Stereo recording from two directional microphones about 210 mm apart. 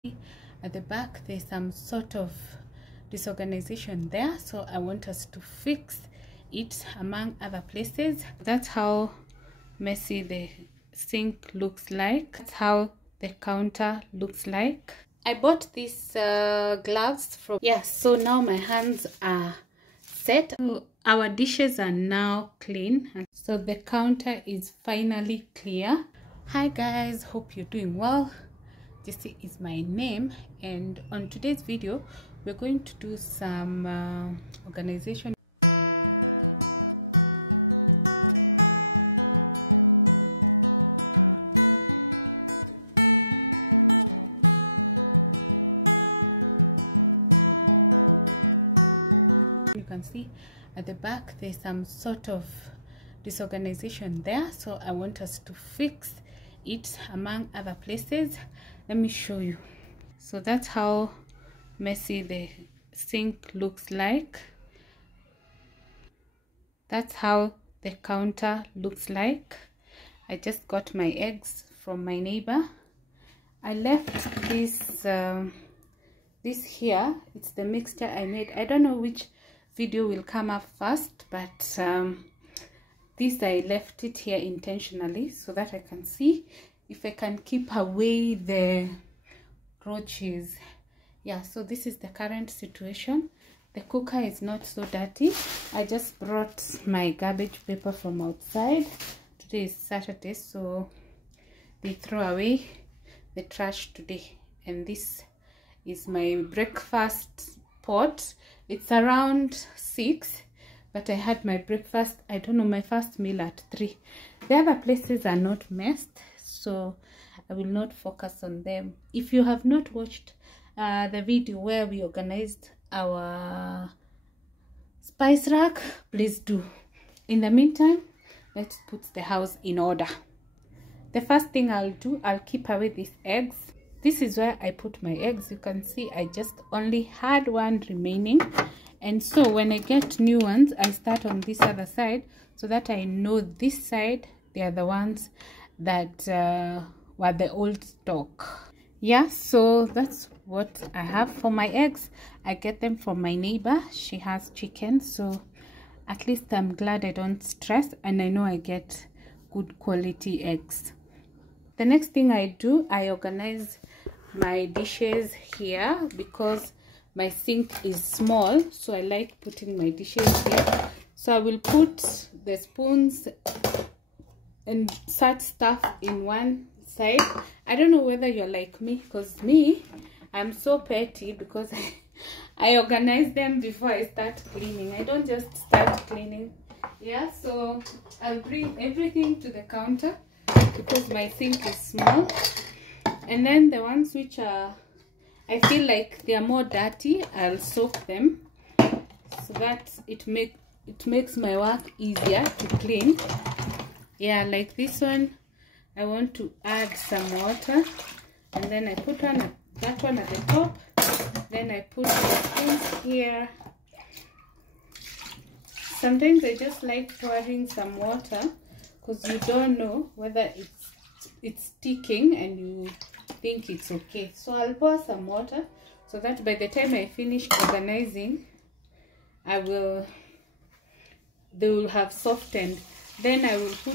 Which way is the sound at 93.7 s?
5° right (ahead or behind).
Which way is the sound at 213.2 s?
40° left (ahead or behind).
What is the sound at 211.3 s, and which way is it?
Dishes, 40° left (ahead or behind).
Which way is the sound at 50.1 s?
5° right (ahead or behind).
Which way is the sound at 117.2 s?
Centre (ahead or behind).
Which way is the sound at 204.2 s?
35° left (ahead or behind).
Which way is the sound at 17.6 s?
30° right (ahead or behind).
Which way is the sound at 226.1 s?
35° left (ahead or behind).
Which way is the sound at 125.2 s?
Centre (ahead or behind).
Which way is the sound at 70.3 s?
5° right (ahead or behind).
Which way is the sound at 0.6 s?
5° right (ahead or behind).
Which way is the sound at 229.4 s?
40° left (ahead or behind).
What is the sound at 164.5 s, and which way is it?
Speech, centre (ahead or behind).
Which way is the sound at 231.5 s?
35° left (ahead or behind).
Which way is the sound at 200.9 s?
25° left (ahead or behind).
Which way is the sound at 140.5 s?
Centre (ahead or behind).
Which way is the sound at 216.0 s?
40° left (ahead or behind).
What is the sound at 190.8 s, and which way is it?
Speech, 35° left (ahead or behind).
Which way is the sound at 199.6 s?
35° left (ahead or behind).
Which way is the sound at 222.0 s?
35° left (ahead or behind).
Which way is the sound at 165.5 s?
10° left (ahead or behind).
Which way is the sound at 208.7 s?
40° left (ahead or behind).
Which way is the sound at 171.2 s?
35° left (ahead or behind).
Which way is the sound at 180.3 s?
5° left (ahead or behind).